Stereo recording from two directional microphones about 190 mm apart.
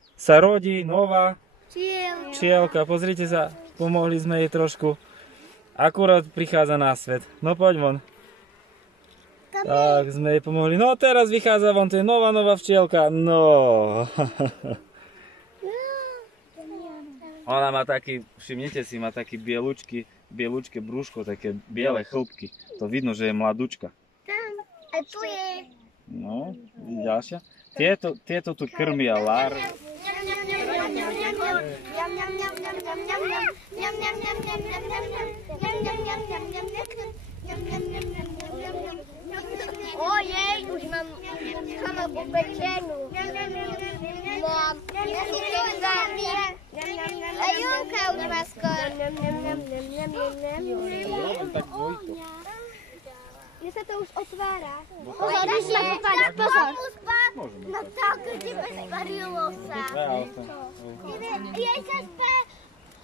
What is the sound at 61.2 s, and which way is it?
A child's voice, 40° right (ahead or behind).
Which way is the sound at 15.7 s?
45° right (ahead or behind).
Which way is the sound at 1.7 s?
55° right (ahead or behind).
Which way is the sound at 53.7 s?
30° left (ahead or behind).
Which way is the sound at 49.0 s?
45° left (ahead or behind).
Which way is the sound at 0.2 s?
35° right (ahead or behind).